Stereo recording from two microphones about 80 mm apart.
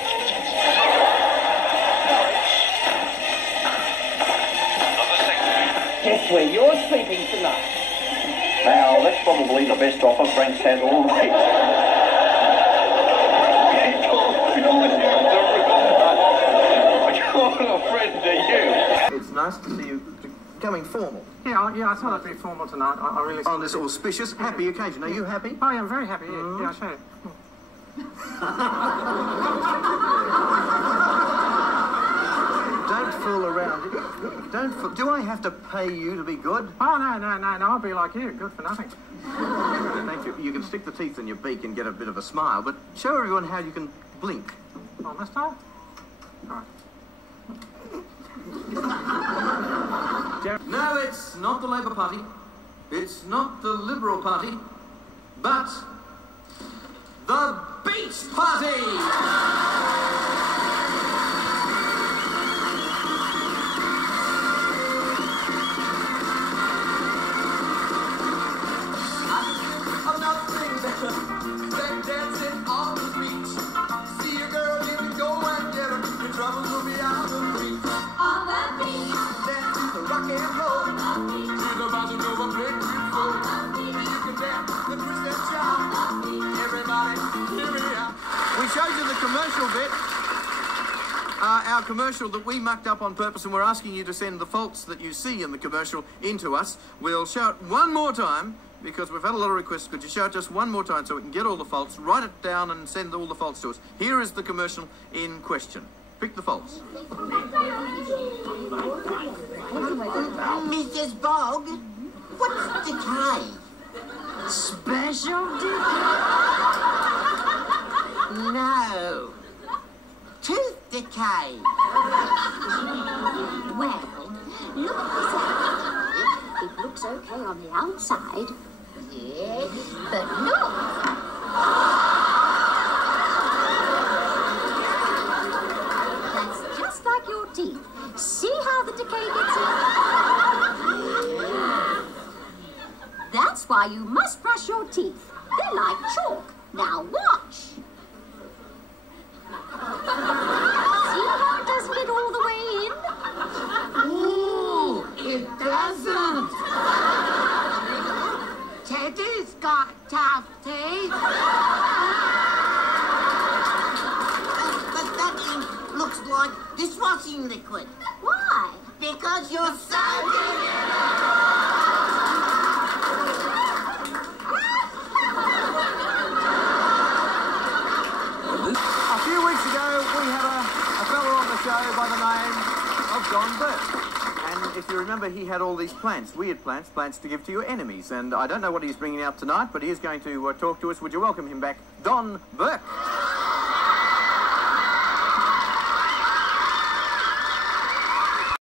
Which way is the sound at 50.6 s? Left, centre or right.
Left.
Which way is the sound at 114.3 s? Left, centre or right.
Left.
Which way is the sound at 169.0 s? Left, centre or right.
Left.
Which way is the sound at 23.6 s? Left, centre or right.
Centre.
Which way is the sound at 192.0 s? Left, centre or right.
Centre.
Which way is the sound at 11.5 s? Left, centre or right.
Left.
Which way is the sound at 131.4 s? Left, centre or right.
Left.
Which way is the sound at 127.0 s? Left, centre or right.
Left.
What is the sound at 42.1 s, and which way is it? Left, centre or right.
Speech, centre.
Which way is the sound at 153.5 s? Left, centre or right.
Left.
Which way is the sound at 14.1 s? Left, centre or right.
Right.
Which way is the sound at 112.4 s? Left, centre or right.
Left.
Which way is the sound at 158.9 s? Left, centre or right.
Left.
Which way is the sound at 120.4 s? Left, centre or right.
Left.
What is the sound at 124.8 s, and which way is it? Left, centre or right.
Snicker, left.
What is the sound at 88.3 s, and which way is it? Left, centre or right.
Speech, left.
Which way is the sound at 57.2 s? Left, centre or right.
Left.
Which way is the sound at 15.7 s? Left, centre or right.
Left.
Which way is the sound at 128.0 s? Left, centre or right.
Left.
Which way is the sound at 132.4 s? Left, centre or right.
Left.